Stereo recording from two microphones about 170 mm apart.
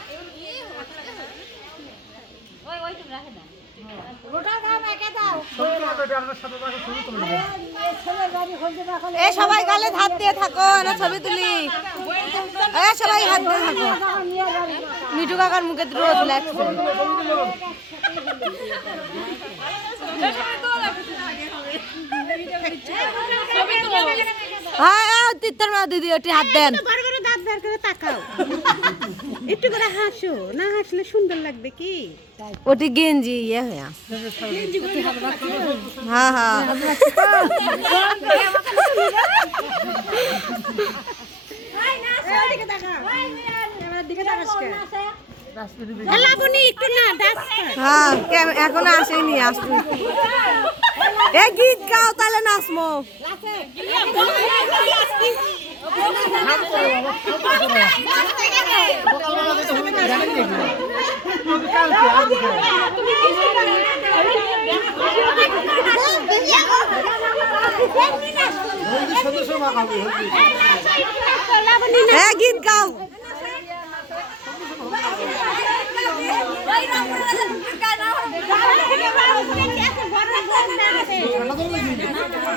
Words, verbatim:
ওই ওই তুমি রাখে দাও ওটা দাও একা দাও এই সবাই গালে হাত দিয়ে থাকো না ছবি তুলি এই সবাই হাত দিয়ে থাকো মিঠু কাকার মুখে রোদ লাগছে হ্যাঁ তিত্তর মা দিদি ওটি হাত দেন বড় বড় দাঁত বের করে তাকাও একটু করে হাসো না হাসলে সুন্দর লাগবে কি ওটি গেঞ্জি ইয়ে হয়া গেঞ্জি করে হ্যাঁ হ্যাঁ এই না দিকে তাকাও আমার দিকে তাকাস কে লাবনি একটু না দাস হ্যাঁ এখন আসেনি আসছে এই গীত গাও তাহলে নাচমো হ্যাঁ গীত গাও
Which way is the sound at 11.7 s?
35° left (ahead or behind).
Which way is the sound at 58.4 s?
5° right (ahead or behind).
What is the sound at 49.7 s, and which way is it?
Speech, 40° right (ahead or behind).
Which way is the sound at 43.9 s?
90° left.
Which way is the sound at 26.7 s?
90° left.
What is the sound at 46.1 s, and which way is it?
A woman's voice, 90° left.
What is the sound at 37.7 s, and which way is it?
A woman's voice, 5° right (ahead or behind).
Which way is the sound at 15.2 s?
Centre (ahead or behind).